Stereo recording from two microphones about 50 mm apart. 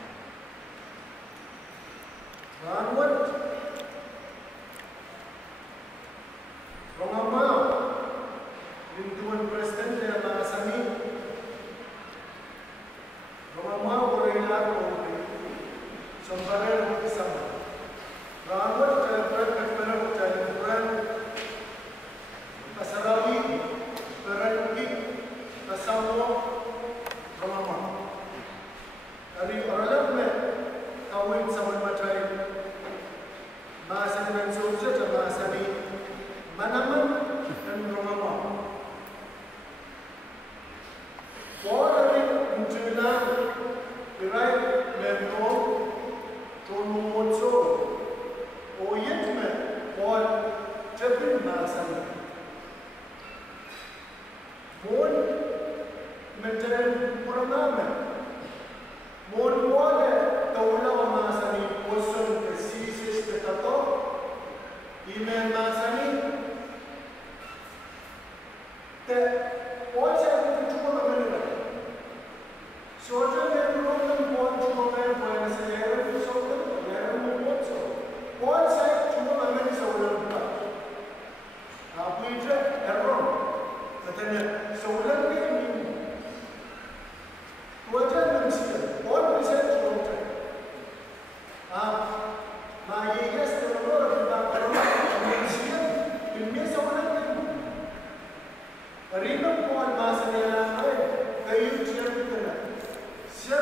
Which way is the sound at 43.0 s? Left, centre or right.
Right.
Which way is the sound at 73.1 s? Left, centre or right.
Centre.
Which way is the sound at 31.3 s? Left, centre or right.
Centre.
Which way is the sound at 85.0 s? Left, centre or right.
Centre.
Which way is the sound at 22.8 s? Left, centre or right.
Centre.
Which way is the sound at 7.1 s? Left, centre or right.
Centre.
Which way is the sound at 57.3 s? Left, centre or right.
Centre.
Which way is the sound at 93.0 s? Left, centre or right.
Centre.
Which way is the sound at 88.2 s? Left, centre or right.
Centre.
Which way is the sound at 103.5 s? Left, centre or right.
Centre.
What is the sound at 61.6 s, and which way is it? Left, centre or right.
Music, centre.